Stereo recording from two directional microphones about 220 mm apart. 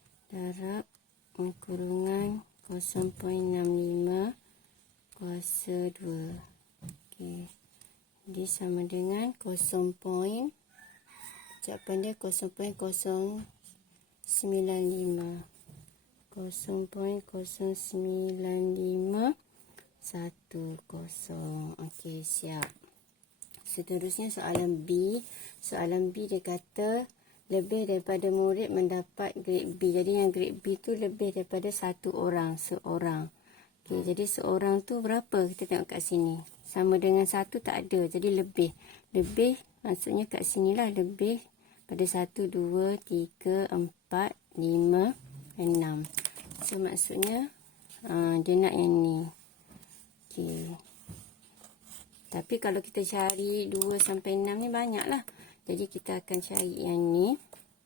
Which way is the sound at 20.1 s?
45° left (ahead or behind).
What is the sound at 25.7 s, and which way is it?
Speech, 45° left (ahead or behind).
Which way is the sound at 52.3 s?
45° left (ahead or behind).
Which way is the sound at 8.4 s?
45° left (ahead or behind).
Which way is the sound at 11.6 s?
35° left (ahead or behind).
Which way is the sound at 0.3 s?
45° left (ahead or behind).